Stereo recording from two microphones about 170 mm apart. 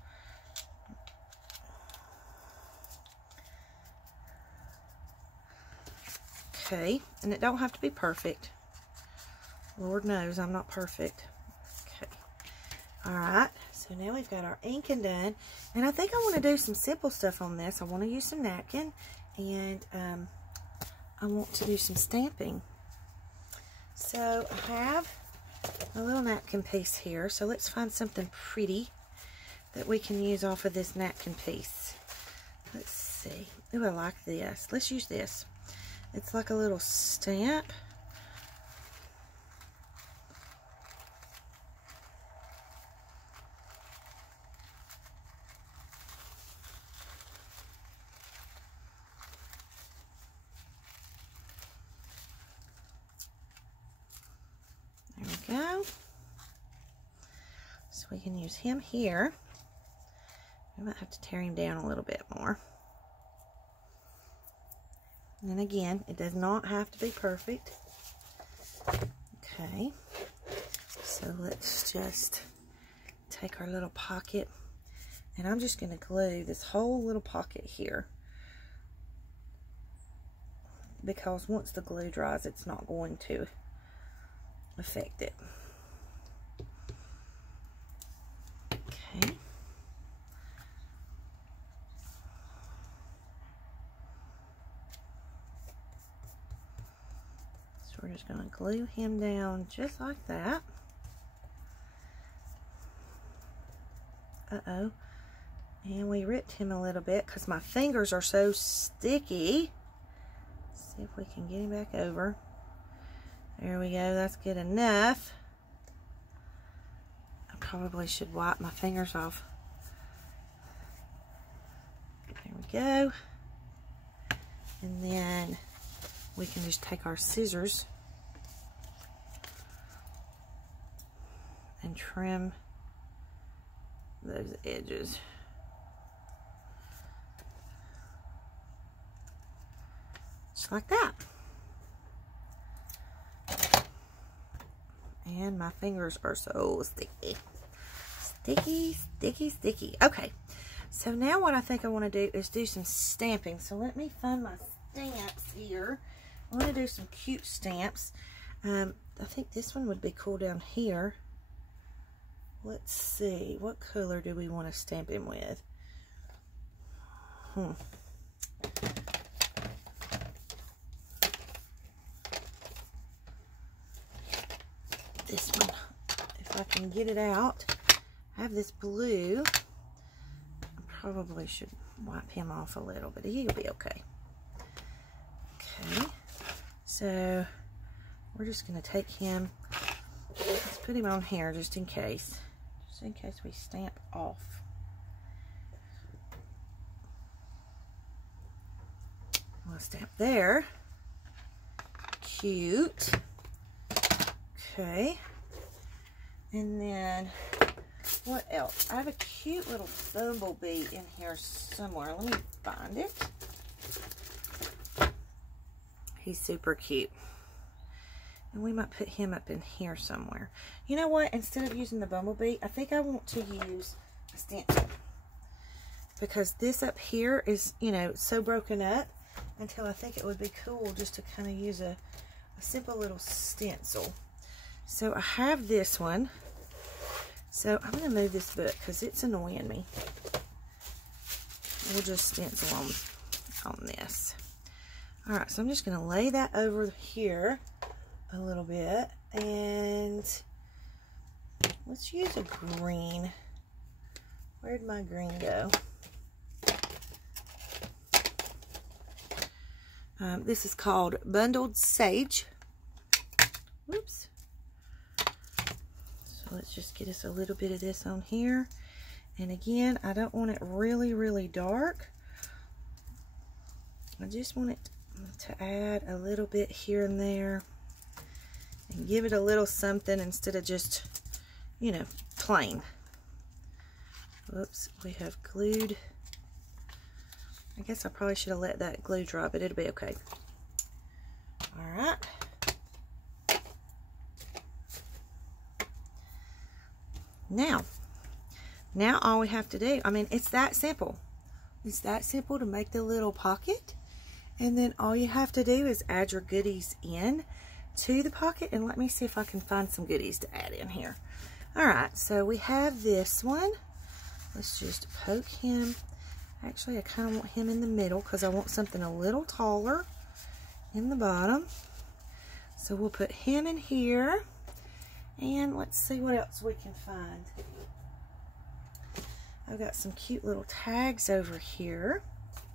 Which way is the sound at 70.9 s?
20° right (ahead or behind).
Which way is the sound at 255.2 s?
50° right (ahead or behind).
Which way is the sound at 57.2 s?
Centre (ahead or behind).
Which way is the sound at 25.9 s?
20° right (ahead or behind).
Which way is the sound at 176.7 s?
55° right (ahead or behind).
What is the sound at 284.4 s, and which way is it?
Speech, centre (ahead or behind).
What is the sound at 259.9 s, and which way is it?
Speech, 10° right (ahead or behind).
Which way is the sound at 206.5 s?
Centre (ahead or behind).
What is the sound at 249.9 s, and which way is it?
Speech, 45° right (ahead or behind).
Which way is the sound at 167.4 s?
25° right (ahead or behind).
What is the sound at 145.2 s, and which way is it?
Speech, 15° right (ahead or behind).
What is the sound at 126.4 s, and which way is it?
Speech, 10° right (ahead or behind).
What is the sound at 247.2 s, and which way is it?
Speech, 40° right (ahead or behind).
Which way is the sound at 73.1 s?
Centre (ahead or behind).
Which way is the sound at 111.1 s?
5° right (ahead or behind).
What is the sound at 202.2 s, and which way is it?
Speech, 30° right (ahead or behind).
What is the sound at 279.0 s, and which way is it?
Speech, centre (ahead or behind).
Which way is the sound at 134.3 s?
10° right (ahead or behind).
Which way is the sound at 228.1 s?
20° right (ahead or behind).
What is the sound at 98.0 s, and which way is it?
Speech, centre (ahead or behind).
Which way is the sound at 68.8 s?
20° right (ahead or behind).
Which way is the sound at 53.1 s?
10° right (ahead or behind).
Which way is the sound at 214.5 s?
15° left (ahead or behind).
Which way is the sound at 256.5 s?
55° right (ahead or behind).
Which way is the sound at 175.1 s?
55° right (ahead or behind).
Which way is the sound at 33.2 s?
5° right (ahead or behind).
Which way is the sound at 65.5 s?
Centre (ahead or behind).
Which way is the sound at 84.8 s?
10° left (ahead or behind).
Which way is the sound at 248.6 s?
45° right (ahead or behind).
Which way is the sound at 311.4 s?
5° right (ahead or behind).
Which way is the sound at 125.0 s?
20° right (ahead or behind).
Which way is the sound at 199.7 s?
10° right (ahead or behind).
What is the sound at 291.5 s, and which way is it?
Speech, 45° right (ahead or behind).